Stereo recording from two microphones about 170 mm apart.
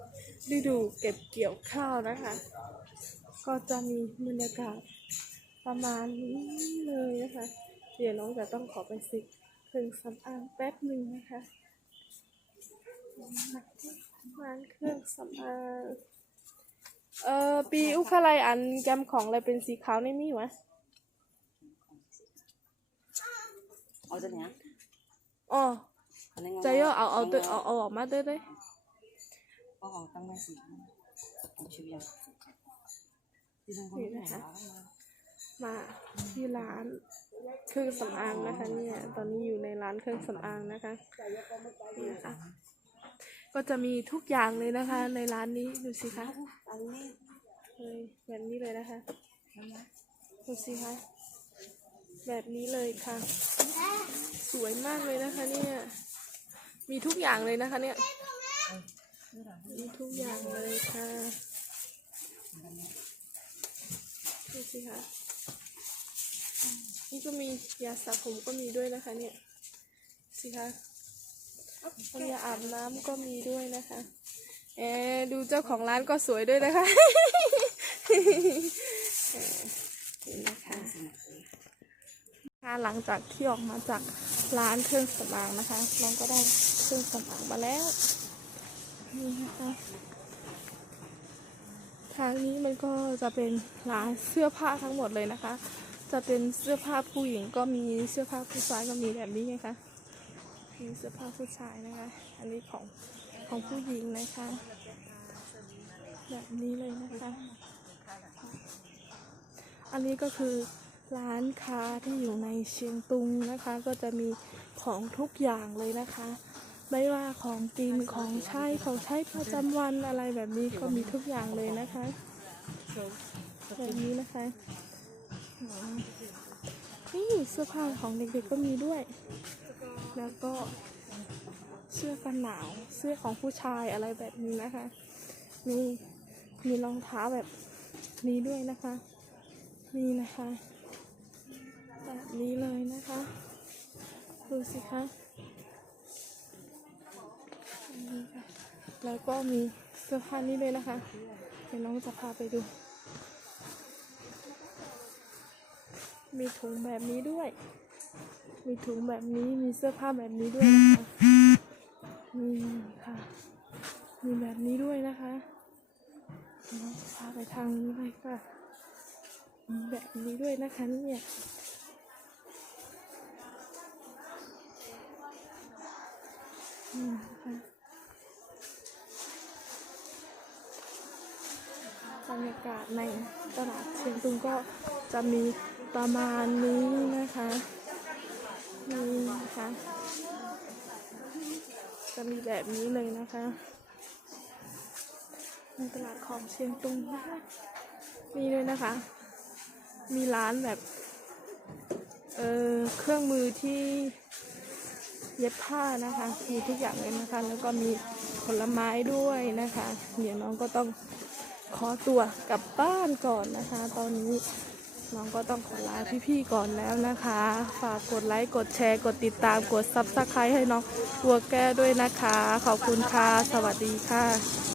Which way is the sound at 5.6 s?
20° right (ahead or behind).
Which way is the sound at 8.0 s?
15° right (ahead or behind).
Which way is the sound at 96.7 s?
10° right (ahead or behind).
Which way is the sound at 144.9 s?
25° right (ahead or behind).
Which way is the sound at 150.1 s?
15° right (ahead or behind).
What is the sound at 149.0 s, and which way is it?
Speech, 5° right (ahead or behind).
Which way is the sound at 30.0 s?
35° left (ahead or behind).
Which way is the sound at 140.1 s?
10° right (ahead or behind).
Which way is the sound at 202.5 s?
10° right (ahead or behind).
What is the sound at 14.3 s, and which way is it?
A woman's voice, 10° right (ahead or behind).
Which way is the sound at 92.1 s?
30° right (ahead or behind).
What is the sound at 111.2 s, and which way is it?
Speech, 25° right (ahead or behind).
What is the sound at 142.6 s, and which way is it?
Speech, 15° right (ahead or behind).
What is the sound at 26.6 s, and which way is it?
A woman's voice, 15° right (ahead or behind).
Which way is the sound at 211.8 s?
15° right (ahead or behind).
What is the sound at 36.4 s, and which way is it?
A woman's voice, 15° right (ahead or behind).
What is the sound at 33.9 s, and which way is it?
A woman's voice, 10° right (ahead or behind).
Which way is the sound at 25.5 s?
10° right (ahead or behind).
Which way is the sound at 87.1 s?
10° right (ahead or behind).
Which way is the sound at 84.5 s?
20° right (ahead or behind).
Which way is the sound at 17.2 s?
10° right (ahead or behind).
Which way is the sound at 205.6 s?
20° right (ahead or behind).